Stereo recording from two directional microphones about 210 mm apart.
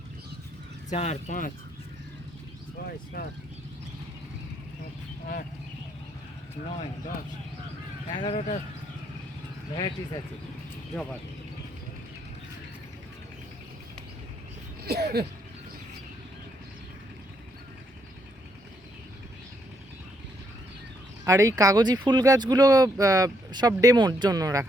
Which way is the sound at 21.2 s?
15° right (ahead or behind).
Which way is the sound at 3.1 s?
45° left (ahead or behind).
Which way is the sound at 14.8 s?
50° right (ahead or behind).